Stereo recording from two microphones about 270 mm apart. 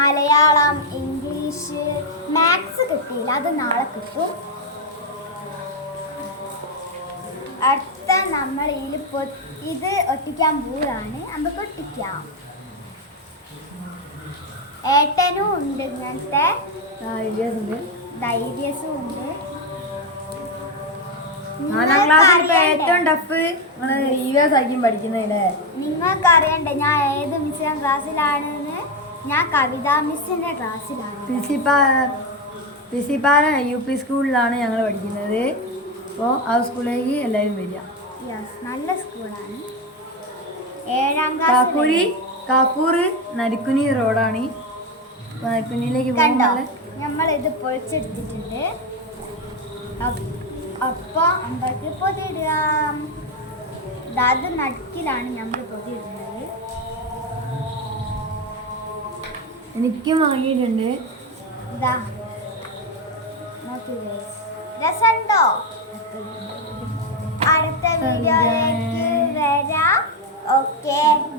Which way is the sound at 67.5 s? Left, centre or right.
Centre.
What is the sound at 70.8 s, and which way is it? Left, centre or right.
A child's voice, centre.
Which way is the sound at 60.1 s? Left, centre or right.
Centre.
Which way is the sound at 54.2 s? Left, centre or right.
Centre.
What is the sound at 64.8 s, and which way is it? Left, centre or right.
A child's voice, centre.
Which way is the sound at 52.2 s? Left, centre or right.
Centre.